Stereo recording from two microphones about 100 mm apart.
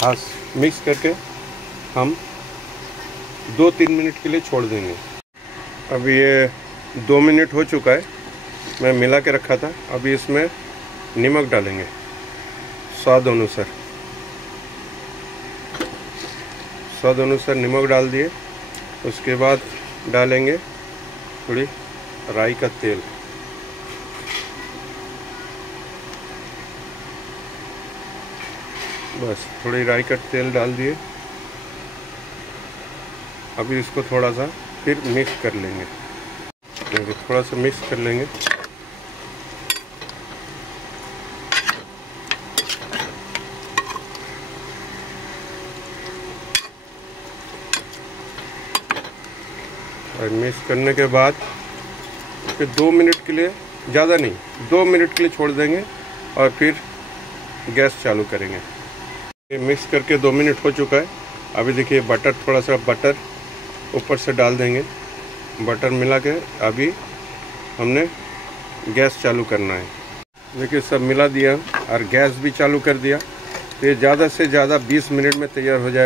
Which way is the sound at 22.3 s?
20° right (ahead or behind).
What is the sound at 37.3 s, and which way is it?
Speech, 20° right (ahead or behind).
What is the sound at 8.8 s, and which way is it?
Speech, 25° right (ahead or behind).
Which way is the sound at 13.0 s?
25° right (ahead or behind).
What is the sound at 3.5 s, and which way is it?
Speech, 15° right (ahead or behind).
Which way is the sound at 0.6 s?
20° right (ahead or behind).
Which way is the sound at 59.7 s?
15° right (ahead or behind).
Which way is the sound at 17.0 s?
25° right (ahead or behind).